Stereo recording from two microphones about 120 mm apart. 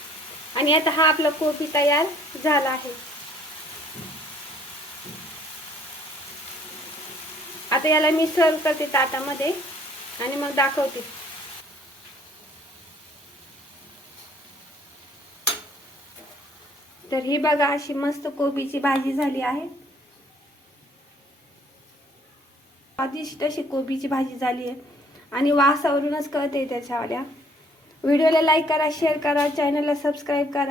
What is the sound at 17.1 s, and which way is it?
A woman's voice, 30° left (ahead or behind).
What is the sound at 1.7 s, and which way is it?
Sizzle, 25° left (ahead or behind).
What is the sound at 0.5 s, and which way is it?
A woman's voice, 40° left (ahead or behind).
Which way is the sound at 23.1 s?
35° left (ahead or behind).